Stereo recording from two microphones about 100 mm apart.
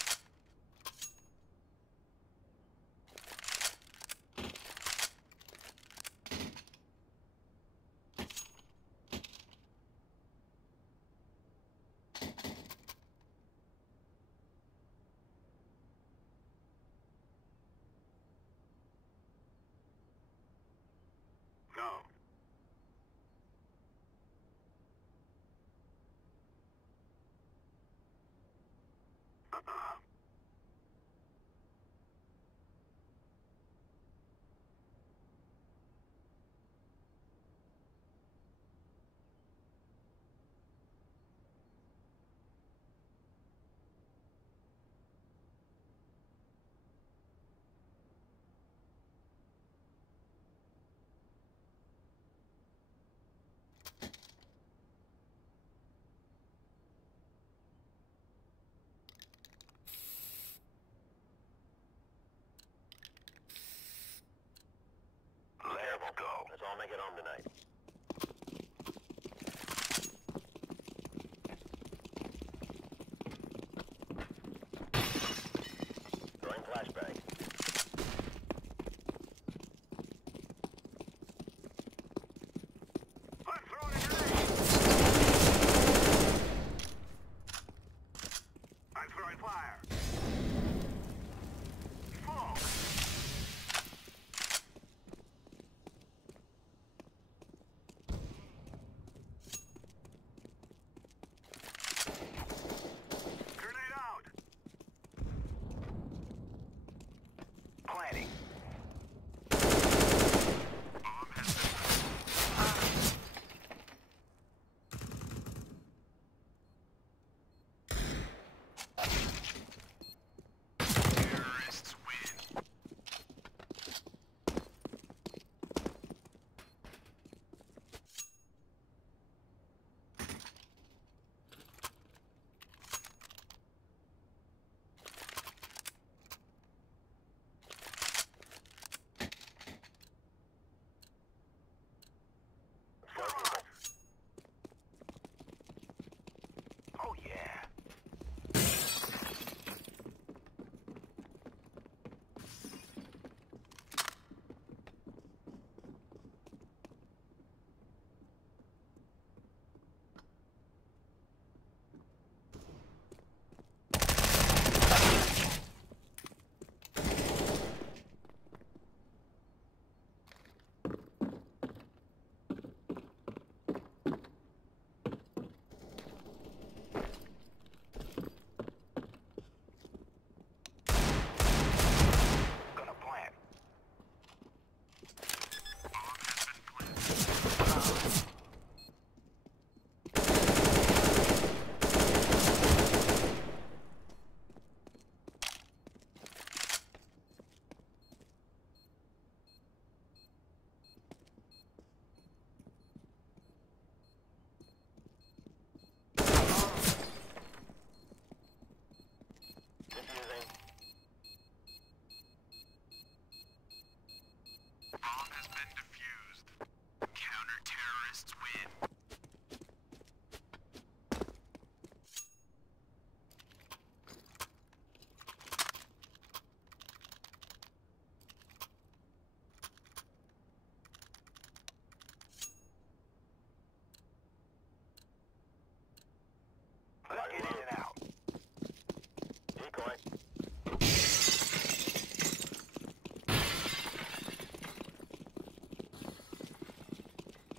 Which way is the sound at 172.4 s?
Centre (ahead or behind).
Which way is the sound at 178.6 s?
5° left (ahead or behind).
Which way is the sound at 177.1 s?
Centre (ahead or behind).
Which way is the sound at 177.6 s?
Centre (ahead or behind).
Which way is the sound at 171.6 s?
10° left (ahead or behind).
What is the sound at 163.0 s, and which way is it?
Machine gun, centre (ahead or behind).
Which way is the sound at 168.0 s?
Centre (ahead or behind).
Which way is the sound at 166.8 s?
90° left.